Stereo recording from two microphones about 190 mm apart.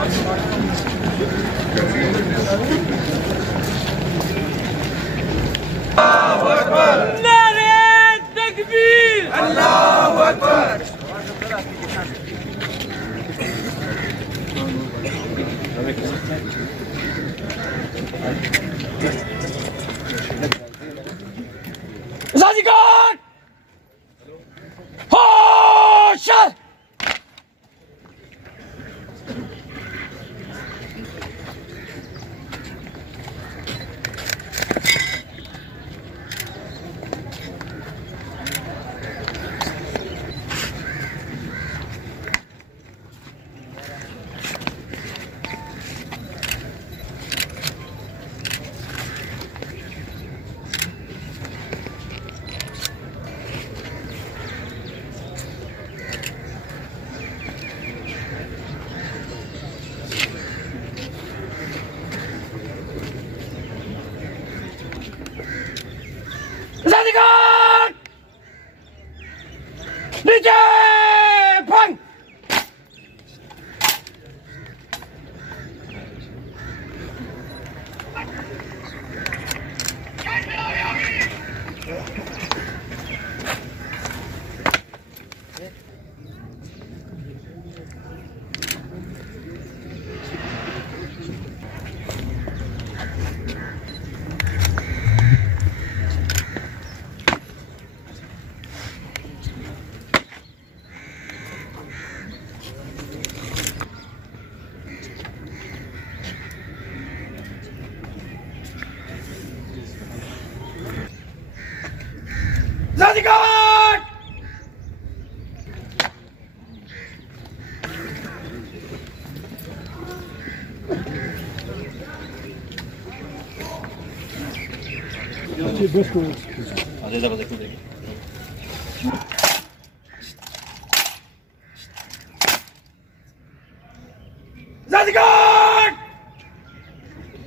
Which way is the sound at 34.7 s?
75° left (ahead or behind).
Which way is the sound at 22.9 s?
30° right (ahead or behind).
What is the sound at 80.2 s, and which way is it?
Vehicle, centre (ahead or behind).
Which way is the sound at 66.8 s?
30° right (ahead or behind).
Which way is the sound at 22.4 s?
30° right (ahead or behind).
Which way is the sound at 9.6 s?
10° left (ahead or behind).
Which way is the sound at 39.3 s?
30° left (ahead or behind).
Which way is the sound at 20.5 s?
10° right (ahead or behind).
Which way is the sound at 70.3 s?
30° right (ahead or behind).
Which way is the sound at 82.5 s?
25° left (ahead or behind).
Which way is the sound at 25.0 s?
25° right (ahead or behind).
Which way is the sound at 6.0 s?
5° left (ahead or behind).